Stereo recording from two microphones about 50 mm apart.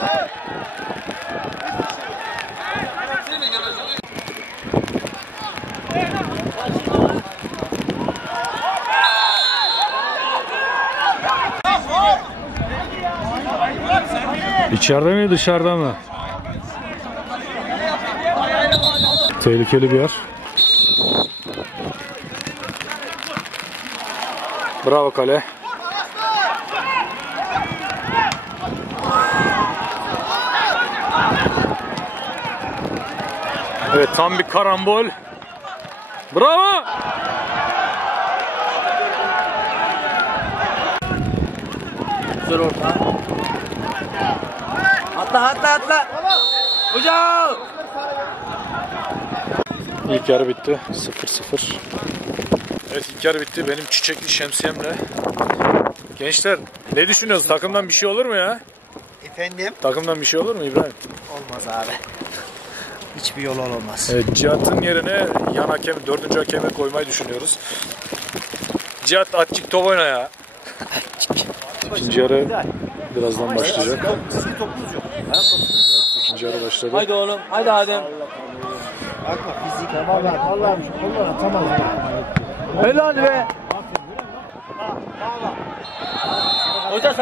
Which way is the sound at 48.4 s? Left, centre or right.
Left.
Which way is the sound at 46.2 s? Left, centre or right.
Left.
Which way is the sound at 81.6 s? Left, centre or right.
Right.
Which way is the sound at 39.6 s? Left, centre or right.
Left.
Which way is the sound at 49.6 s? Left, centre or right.
Left.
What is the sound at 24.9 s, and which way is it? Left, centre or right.
Run, left.